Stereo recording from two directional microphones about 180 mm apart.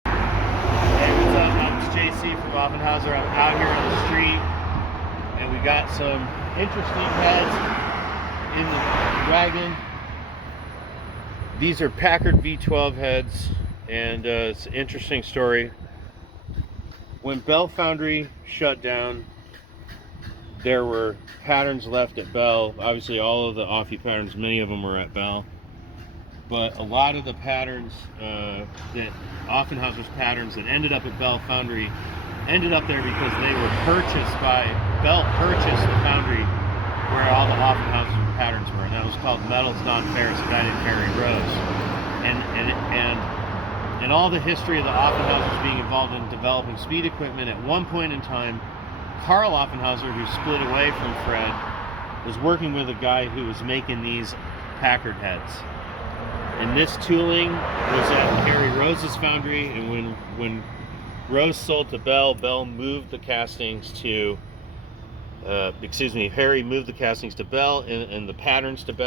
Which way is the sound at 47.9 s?
60° right (ahead or behind).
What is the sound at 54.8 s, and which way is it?
Speech, 15° right (ahead or behind).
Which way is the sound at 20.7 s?
10° right (ahead or behind).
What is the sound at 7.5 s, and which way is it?
Vehicle, 10° right (ahead or behind).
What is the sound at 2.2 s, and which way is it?
Vehicle, 15° right (ahead or behind).